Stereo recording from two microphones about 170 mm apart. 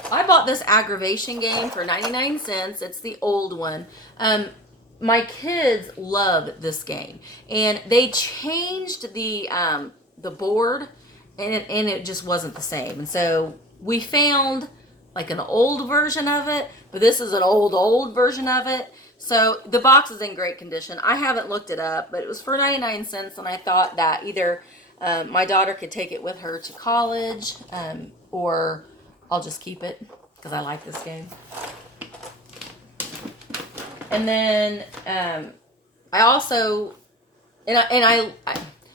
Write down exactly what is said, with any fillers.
I bought this aggravation game for ninety-nine cents. It's the old one. Um, my kids love this game. And they changed the um, the board, and it, and it just wasn't the same. And so we found like an old version of it, but this is an old, old version of it. So the box is in great condition. I haven't looked it up, but it was for ninety-nine cents, and I thought that either um, my daughter could take it with her to college, um, or I'll just keep it because I like this game. And then um, I also, and I, and I, I,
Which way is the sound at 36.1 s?
20° left (ahead or behind).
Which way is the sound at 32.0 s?
10° right (ahead or behind).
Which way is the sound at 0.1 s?
25° left (ahead or behind).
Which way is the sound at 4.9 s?
20° left (ahead or behind).